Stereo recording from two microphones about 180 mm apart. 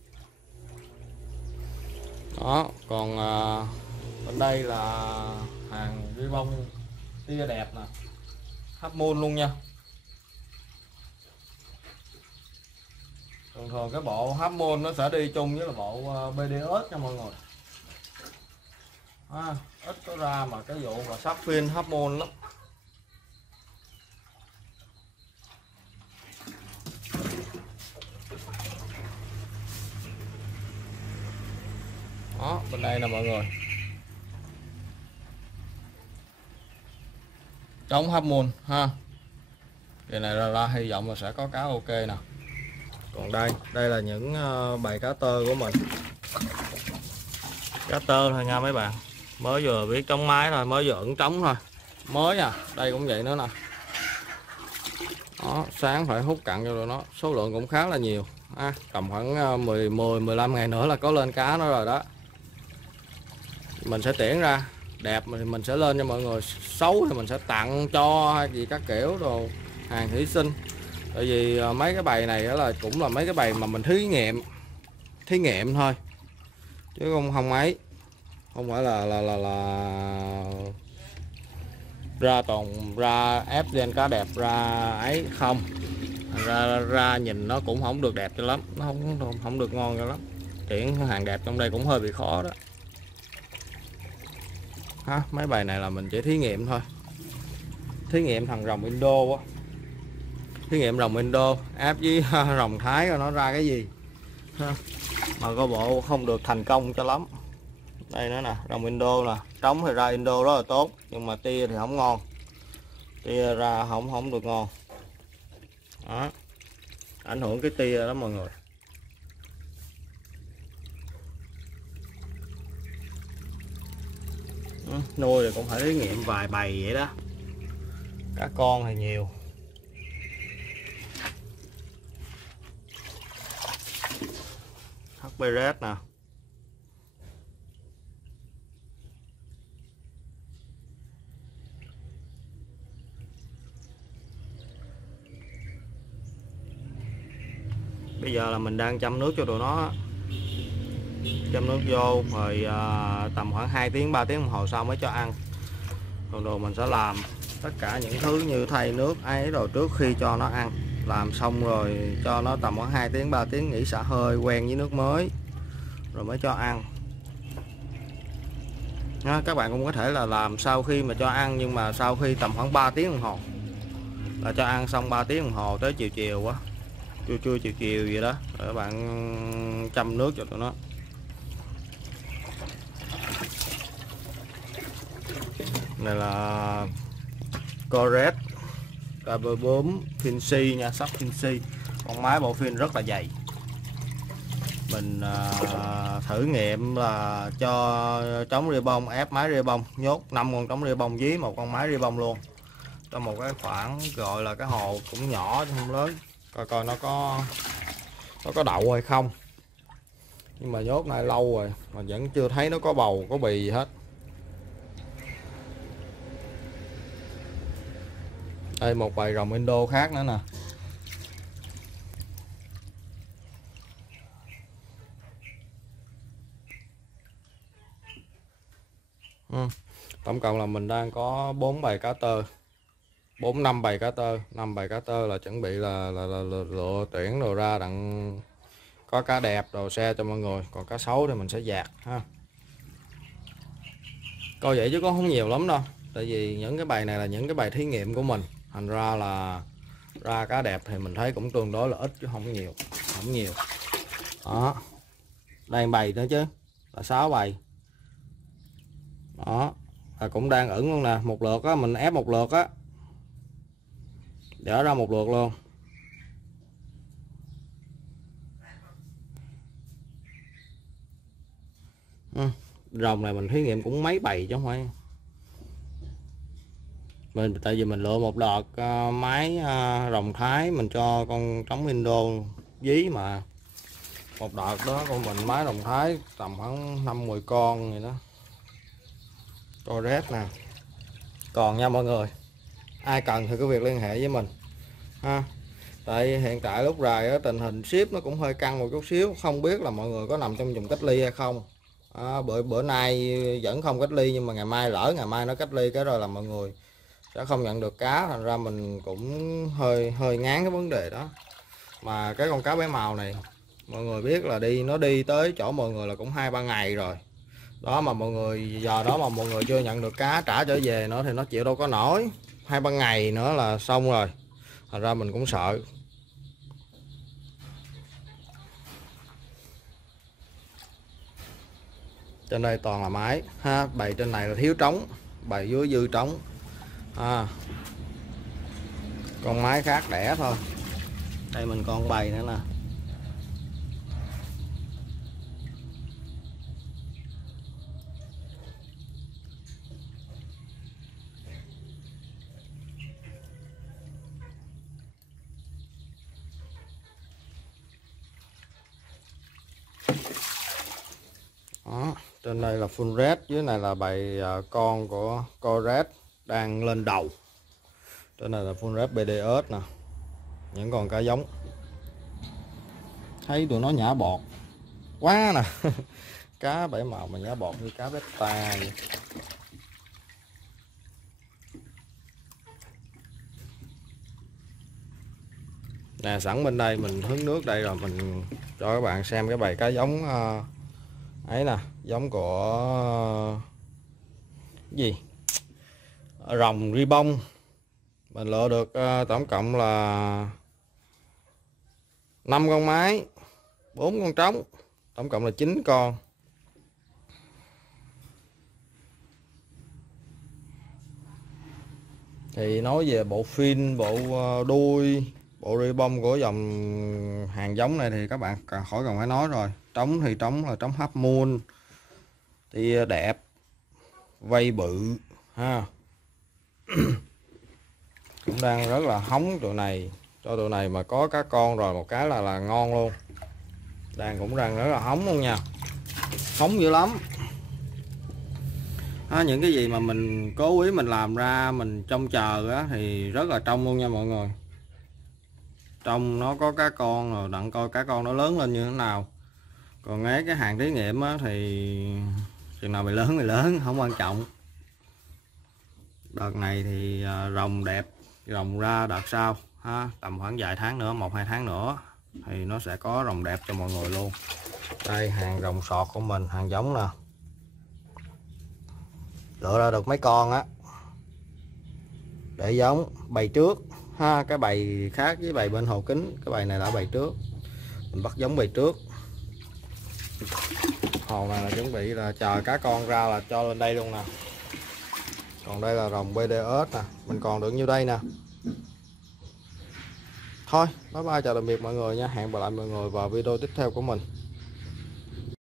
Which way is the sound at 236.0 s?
Centre (ahead or behind).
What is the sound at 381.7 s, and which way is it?
Drip, 45° left (ahead or behind).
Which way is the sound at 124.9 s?
20° left (ahead or behind).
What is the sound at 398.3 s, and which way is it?
Speech, centre (ahead or behind).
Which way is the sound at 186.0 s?
Centre (ahead or behind).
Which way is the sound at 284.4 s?
5° right (ahead or behind).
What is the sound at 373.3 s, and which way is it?
Speech, 25° left (ahead or behind).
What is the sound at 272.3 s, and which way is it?
Speech, centre (ahead or behind).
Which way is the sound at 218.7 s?
5° left (ahead or behind).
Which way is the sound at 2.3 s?
5° left (ahead or behind).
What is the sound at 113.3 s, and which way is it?
Speech, 5° right (ahead or behind).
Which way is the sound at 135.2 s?
Centre (ahead or behind).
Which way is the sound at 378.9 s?
55° left (ahead or behind).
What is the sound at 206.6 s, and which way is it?
Speech, centre (ahead or behind).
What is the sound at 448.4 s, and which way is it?
Speech, 20° right (ahead or behind).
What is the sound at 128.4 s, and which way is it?
Speech, centre (ahead or behind).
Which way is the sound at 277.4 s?
5° right (ahead or behind).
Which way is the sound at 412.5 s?
15° left (ahead or behind).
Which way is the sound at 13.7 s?
5° right (ahead or behind).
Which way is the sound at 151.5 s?
5° left (ahead or behind).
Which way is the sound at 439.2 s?
10° right (ahead or behind).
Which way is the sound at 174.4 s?
Centre (ahead or behind).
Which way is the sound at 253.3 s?
20° left (ahead or behind).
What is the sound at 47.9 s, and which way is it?
Speech, centre (ahead or behind).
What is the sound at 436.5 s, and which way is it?
Speech, 35° left (ahead or behind).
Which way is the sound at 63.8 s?
5° right (ahead or behind).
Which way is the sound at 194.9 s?
5° right (ahead or behind).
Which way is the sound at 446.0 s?
10° right (ahead or behind).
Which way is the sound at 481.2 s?
Centre (ahead or behind).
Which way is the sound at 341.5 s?
5° left (ahead or behind).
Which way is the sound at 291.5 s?
Centre (ahead or behind).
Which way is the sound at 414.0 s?
Centre (ahead or behind).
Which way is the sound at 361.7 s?
Centre (ahead or behind).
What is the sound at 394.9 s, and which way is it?
Camera, 10° left (ahead or behind).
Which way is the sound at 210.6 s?
20° right (ahead or behind).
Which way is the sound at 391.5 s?
10° left (ahead or behind).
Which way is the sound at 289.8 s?
Centre (ahead or behind).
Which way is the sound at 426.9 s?
10° left (ahead or behind).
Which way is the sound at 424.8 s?
5° left (ahead or behind).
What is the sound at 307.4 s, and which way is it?
Speech, centre (ahead or behind).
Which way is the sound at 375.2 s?
20° left (ahead or behind).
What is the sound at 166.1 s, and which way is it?
Speech, 15° left (ahead or behind).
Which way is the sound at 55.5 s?
10° right (ahead or behind).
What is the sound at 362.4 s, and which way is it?
Speech, 10° right (ahead or behind).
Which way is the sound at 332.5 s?
5° left (ahead or behind).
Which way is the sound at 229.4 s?
5° right (ahead or behind).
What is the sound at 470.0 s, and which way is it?
A man's voice, 15° left (ahead or behind).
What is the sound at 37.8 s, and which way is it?
A man's voice, centre (ahead or behind).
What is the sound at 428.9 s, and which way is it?
A man's voice, 5° left (ahead or behind).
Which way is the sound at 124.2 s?
75° left (ahead or behind).